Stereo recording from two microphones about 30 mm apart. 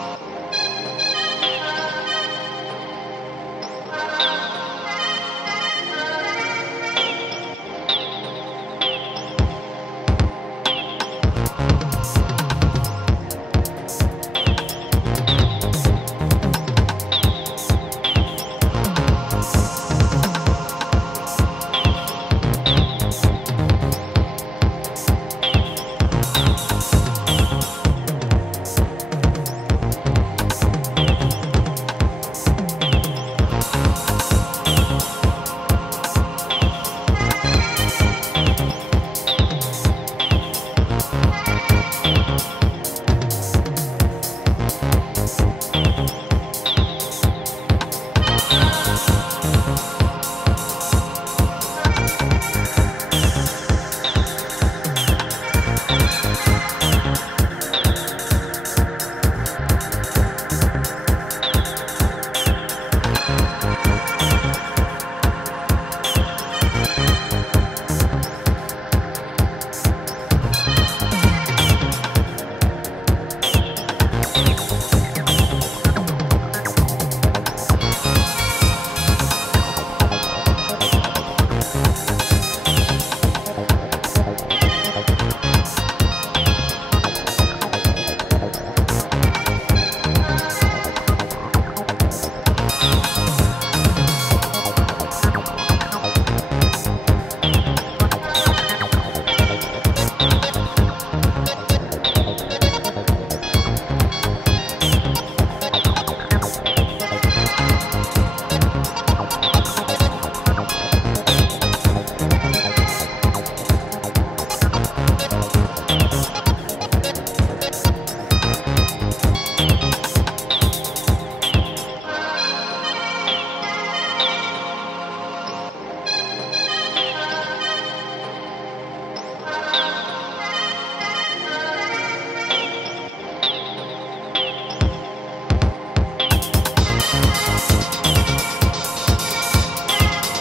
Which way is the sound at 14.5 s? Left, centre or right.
Centre.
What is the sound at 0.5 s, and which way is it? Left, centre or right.
Music, right.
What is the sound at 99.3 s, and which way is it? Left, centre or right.
Music, right.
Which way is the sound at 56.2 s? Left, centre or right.
Centre.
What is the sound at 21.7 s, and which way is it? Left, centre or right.
Music, right.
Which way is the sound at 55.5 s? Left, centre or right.
Right.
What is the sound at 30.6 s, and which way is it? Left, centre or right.
Music, right.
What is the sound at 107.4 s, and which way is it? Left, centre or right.
Music, centre.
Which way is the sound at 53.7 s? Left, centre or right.
Centre.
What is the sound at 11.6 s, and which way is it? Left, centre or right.
Music, right.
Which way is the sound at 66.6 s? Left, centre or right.
Right.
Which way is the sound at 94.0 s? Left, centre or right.
Centre.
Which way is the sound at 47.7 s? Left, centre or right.
Centre.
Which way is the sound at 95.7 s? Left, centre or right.
Centre.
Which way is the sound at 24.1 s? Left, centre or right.
Right.